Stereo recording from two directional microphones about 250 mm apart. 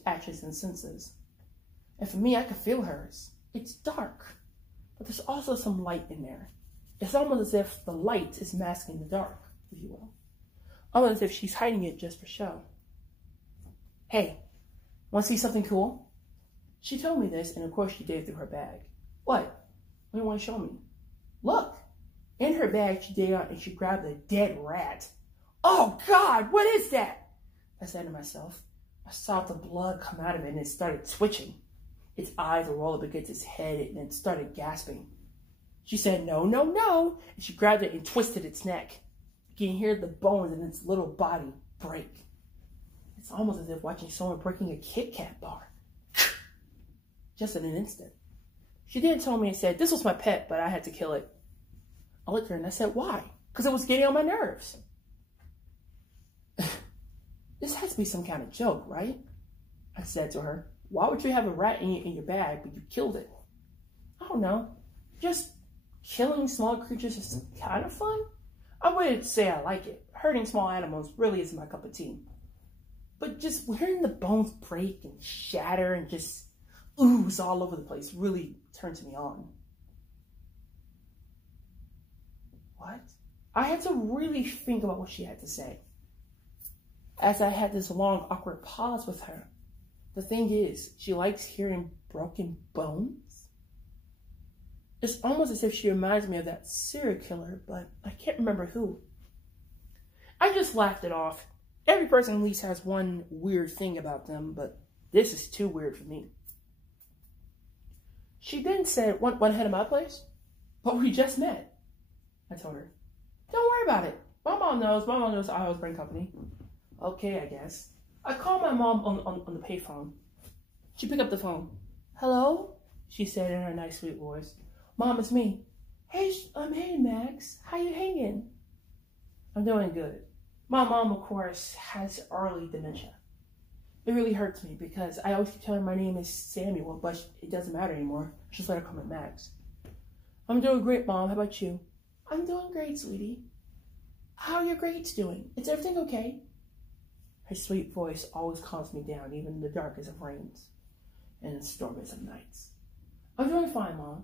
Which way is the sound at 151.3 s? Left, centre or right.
Centre.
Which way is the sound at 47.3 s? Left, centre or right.
Centre.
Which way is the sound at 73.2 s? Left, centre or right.
Centre.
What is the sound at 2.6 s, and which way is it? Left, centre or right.
A woman's voice, centre.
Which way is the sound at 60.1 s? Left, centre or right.
Centre.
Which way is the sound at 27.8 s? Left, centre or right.
Centre.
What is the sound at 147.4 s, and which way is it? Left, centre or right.
Speech, centre.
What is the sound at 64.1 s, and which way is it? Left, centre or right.
Speech, centre.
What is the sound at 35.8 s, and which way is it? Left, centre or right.
A woman's voice, centre.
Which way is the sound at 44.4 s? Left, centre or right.
Centre.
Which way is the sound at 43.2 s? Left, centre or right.
Centre.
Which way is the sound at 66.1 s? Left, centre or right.
Centre.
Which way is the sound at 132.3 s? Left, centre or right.
Centre.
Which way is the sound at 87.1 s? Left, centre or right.
Centre.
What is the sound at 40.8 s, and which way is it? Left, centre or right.
A woman's voice, left.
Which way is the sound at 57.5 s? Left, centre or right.
Centre.